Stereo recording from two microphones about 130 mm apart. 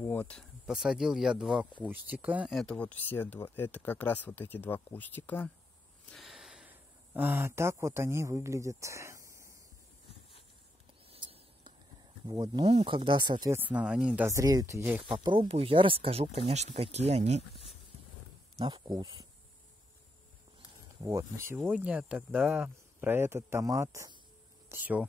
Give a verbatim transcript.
Вот, посадил я два кустика. Это вот все два, это как раз вот эти два кустика. А, так вот они выглядят. Вот, ну, когда, соответственно, они дозреют, и я их попробую, я расскажу, конечно, какие они на вкус. Вот, на сегодня тогда про этот томат все.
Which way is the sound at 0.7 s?
5° right (ahead or behind).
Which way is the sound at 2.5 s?
5° left (ahead or behind).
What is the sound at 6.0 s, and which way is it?
Speech, centre (ahead or behind).